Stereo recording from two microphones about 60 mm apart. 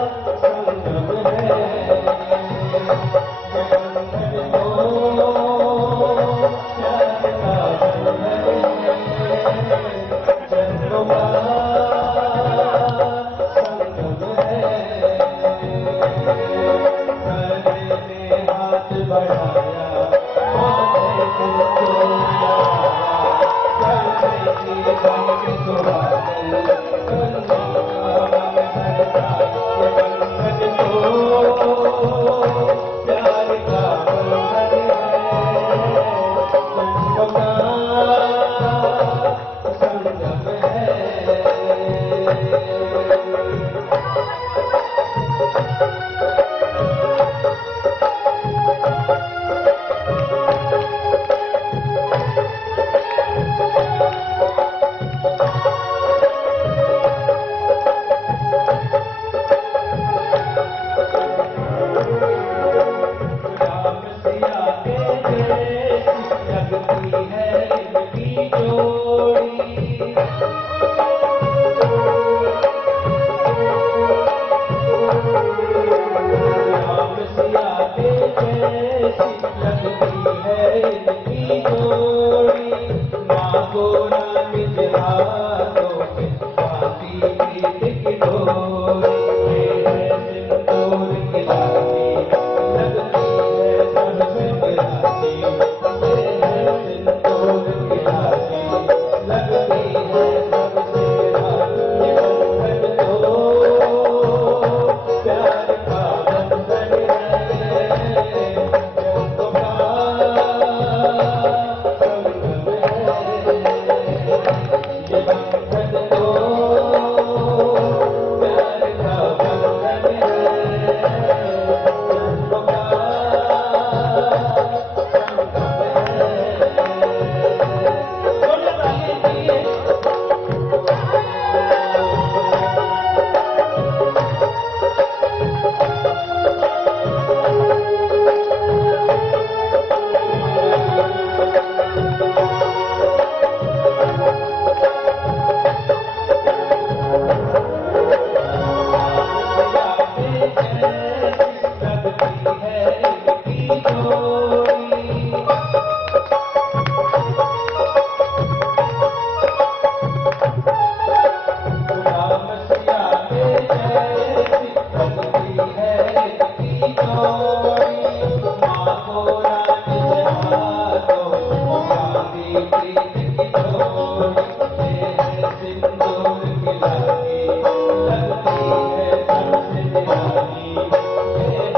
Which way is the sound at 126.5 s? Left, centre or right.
Centre.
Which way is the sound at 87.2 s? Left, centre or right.
Centre.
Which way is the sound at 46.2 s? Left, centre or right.
Centre.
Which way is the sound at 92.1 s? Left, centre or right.
Centre.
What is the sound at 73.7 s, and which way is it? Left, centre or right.
Music, left.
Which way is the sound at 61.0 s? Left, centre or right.
Centre.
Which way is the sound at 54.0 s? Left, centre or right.
Centre.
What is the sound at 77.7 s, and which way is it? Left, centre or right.
Music, centre.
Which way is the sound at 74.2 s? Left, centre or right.
Centre.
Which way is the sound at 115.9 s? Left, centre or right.
Centre.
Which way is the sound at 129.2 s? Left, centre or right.
Centre.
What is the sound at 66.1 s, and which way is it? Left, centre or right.
Music, centre.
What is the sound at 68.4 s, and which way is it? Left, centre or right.
Music, centre.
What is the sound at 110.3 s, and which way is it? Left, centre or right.
Music, centre.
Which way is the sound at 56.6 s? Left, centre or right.
Centre.